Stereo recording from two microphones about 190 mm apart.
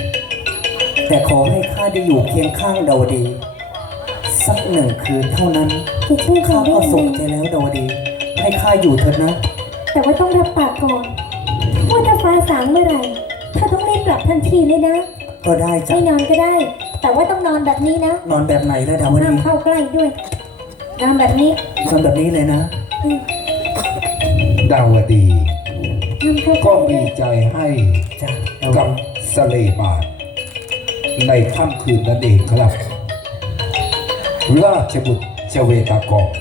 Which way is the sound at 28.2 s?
40° left (ahead or behind).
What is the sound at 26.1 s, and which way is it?
Speech, 40° left (ahead or behind).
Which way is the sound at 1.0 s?
40° left (ahead or behind).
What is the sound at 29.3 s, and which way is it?
Speech, 40° left (ahead or behind).